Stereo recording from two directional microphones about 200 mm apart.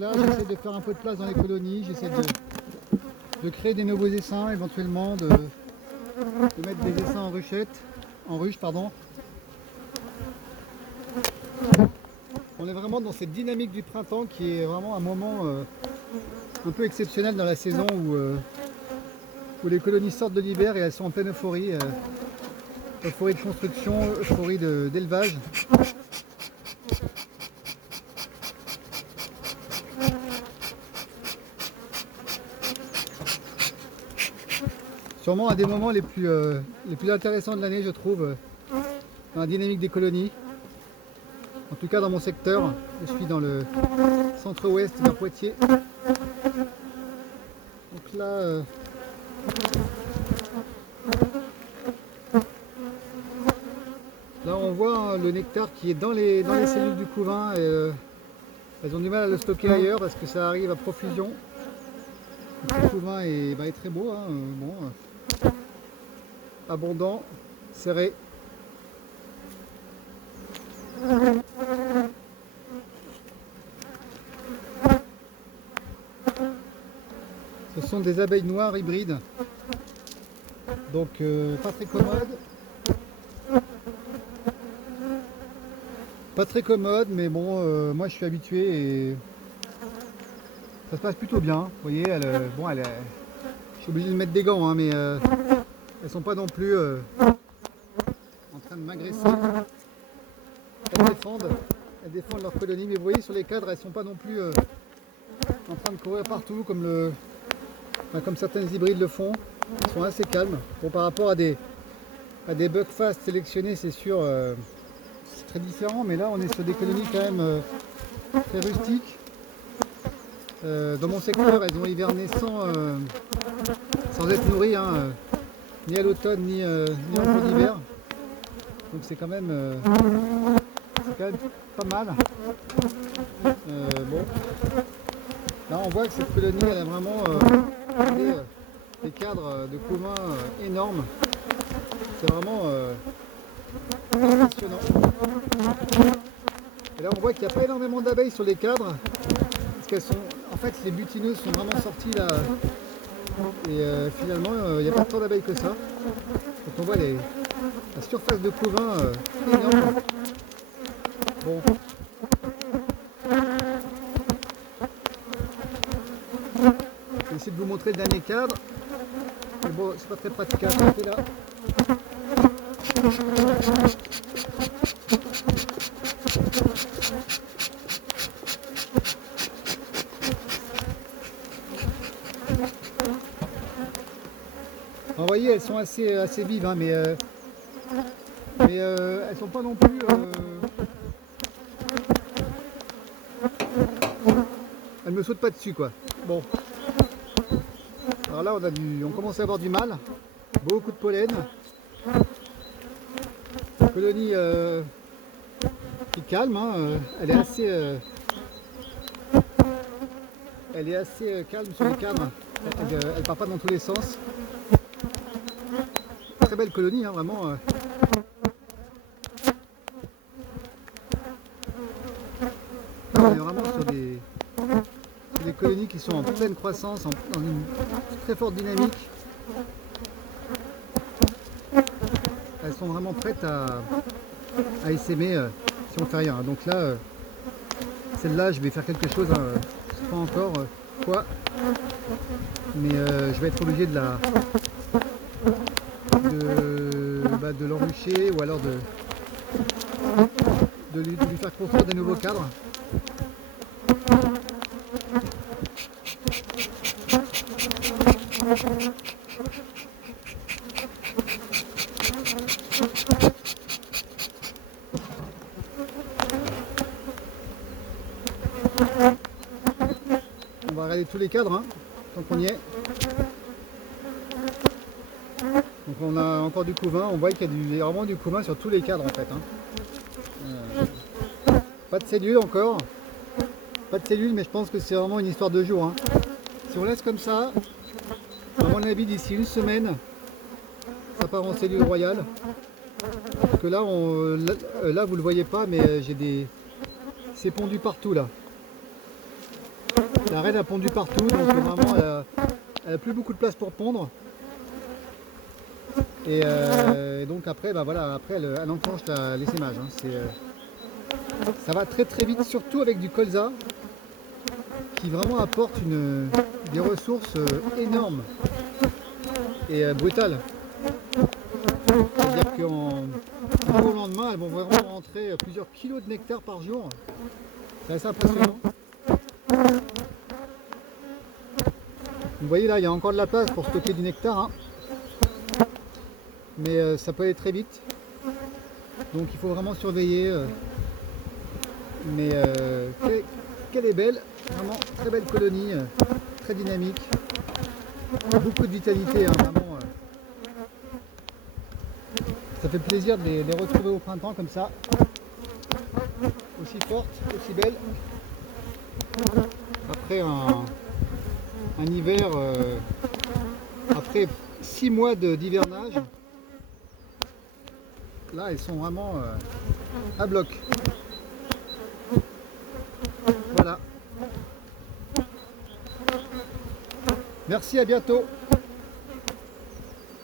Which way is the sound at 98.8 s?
25° right (ahead or behind).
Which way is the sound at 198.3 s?
20° right (ahead or behind).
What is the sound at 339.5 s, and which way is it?
Speech, 25° right (ahead or behind).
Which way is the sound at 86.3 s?
30° right (ahead or behind).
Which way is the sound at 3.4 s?
25° right (ahead or behind).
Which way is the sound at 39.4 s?
20° right (ahead or behind).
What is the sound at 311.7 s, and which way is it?
Speech, 25° right (ahead or behind).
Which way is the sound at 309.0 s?
25° right (ahead or behind).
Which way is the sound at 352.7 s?
20° right (ahead or behind).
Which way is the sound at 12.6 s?
30° right (ahead or behind).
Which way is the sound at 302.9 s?
30° right (ahead or behind).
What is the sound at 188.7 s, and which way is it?
Speech, 20° right (ahead or behind).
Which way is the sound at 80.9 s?
30° right (ahead or behind).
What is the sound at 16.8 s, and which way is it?
Speech, 20° right (ahead or behind).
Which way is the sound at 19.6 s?
20° right (ahead or behind).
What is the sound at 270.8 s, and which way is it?
Speech, 25° right (ahead or behind).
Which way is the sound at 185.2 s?
30° right (ahead or behind).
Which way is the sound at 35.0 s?
25° right (ahead or behind).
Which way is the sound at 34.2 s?
40° right (ahead or behind).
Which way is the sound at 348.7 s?
20° right (ahead or behind).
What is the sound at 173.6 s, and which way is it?
Bee, 25° right (ahead or behind).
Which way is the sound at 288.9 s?
30° right (ahead or behind).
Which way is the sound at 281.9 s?
25° right (ahead or behind).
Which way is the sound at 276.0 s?
25° right (ahead or behind).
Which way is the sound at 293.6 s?
25° right (ahead or behind).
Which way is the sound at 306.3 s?
25° right (ahead or behind).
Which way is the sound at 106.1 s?
20° right (ahead or behind).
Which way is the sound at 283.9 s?
20° right (ahead or behind).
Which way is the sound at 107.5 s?
50° right (ahead or behind).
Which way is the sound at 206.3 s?
30° right (ahead or behind).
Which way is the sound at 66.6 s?
20° right (ahead or behind).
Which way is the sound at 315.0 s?
20° right (ahead or behind).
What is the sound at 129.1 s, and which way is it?
Speech, 20° right (ahead or behind).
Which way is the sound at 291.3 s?
25° right (ahead or behind).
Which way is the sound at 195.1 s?
20° right (ahead or behind).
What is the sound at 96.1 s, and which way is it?
Speech, 15° right (ahead or behind).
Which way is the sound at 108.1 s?
30° right (ahead or behind).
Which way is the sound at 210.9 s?
30° right (ahead or behind).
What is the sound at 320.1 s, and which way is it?
Bee, 30° right (ahead or behind).